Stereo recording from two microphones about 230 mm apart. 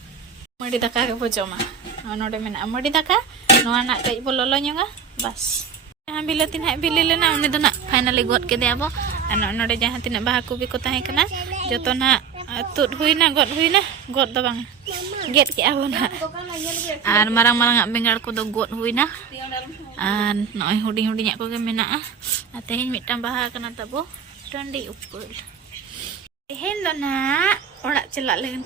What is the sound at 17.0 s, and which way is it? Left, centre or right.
Speech, centre.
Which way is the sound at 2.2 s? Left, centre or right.
Right.